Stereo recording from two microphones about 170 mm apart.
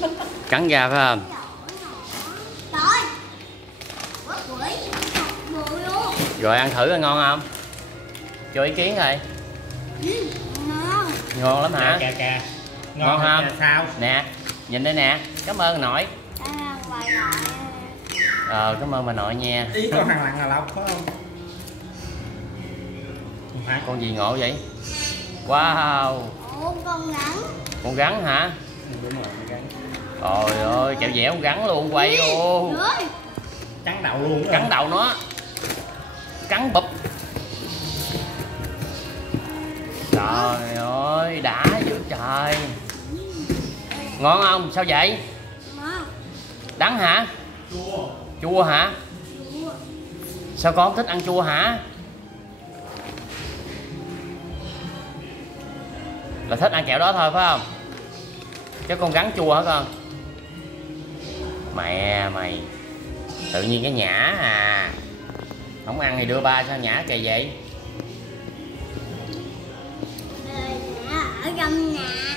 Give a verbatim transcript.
Cắn ra phải không? Rồi ăn thử là ngon không? Cho ý kiến thôi. Ngon. Ngon lắm hả? Cà cà. Ngon, ngon không? Sao? Nè, nhìn đây nè. Cảm ơn nội. Ờ, cảm ơn bà nội nha. Ý con hàng lặn là lộc phải không? Hả? Con gì ngộ vậy? Wow. Ủa, con rắn. Con rắn hả? Đúng rồi, con rắn. Trời ơi, kẹo dẻo con rắn luôn, quay luôn. Cắn đầu luôn. Cắn đầu nó. Cắn bụp. Trời ơi, đã dữ trời. Ngon không? Sao vậy? Đắng hả? Chua. Chua hả? Sao con thích ăn chua hả? Là thích ăn kẹo đó thôi phải không? Chứ con rắn chua hả con? Mẹ mày, tự nhiên cái Nhã à. Không ăn thì đưa ba, sao Nhã kỳ vậy? Ở trong nhà.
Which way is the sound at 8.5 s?
15° right (ahead or behind).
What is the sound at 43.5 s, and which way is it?
Music, 70° left (ahead or behind).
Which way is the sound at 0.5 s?
Centre (ahead or behind).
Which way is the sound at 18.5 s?
15° right (ahead or behind).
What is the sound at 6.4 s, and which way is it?
Speech, 5° right (ahead or behind).